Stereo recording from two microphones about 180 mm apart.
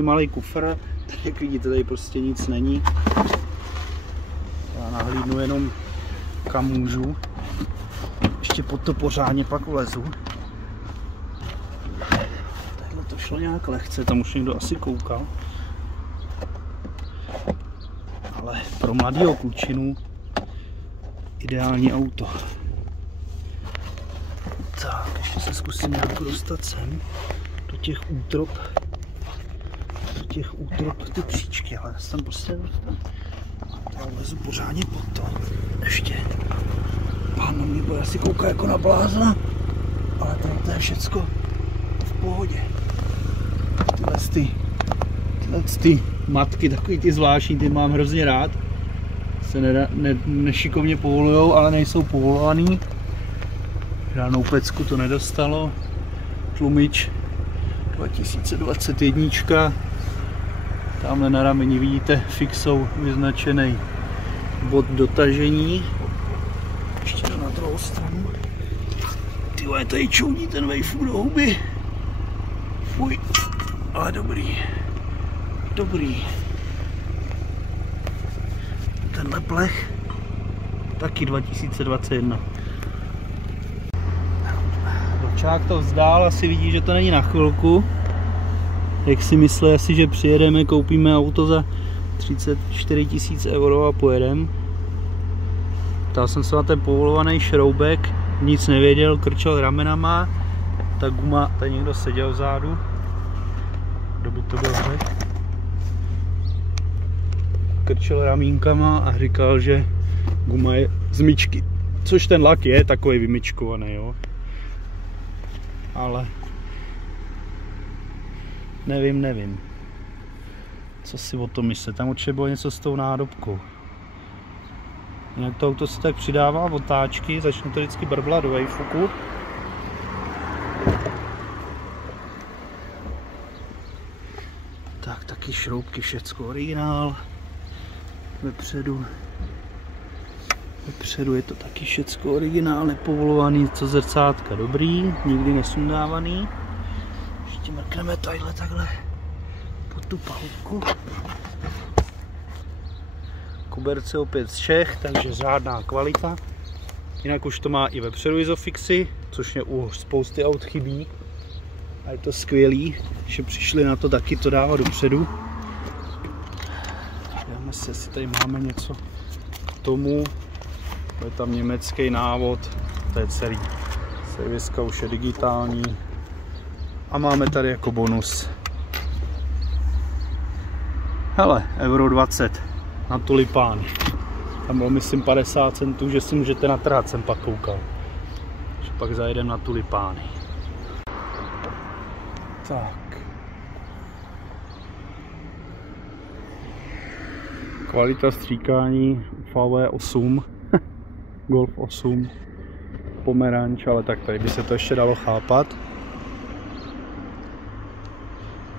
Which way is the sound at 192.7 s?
60° right (ahead or behind).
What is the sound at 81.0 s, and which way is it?
Speech, 20° right (ahead or behind).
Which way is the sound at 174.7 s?
15° right (ahead or behind).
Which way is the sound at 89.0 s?
40° right (ahead or behind).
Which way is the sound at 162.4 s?
60° right (ahead or behind).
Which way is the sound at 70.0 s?
15° right (ahead or behind).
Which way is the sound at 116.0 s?
45° right (ahead or behind).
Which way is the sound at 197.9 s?
60° right (ahead or behind).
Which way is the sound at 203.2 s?
55° right (ahead or behind).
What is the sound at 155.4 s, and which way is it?
Speech, 40° right (ahead or behind).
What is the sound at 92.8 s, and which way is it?
Speech, 30° right (ahead or behind).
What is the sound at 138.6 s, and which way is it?
Speech, 20° right (ahead or behind).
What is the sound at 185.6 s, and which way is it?
Speech, 45° right (ahead or behind).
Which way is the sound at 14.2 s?
40° right (ahead or behind).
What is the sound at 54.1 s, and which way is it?
Speech, 10° right (ahead or behind).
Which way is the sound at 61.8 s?
35° left (ahead or behind).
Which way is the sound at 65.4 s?
20° right (ahead or behind).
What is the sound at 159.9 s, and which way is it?
Speech, 50° right (ahead or behind).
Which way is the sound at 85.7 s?
50° right (ahead or behind).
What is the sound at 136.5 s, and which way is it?
Speech, 35° right (ahead or behind).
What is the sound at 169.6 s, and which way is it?
Speech, 25° right (ahead or behind).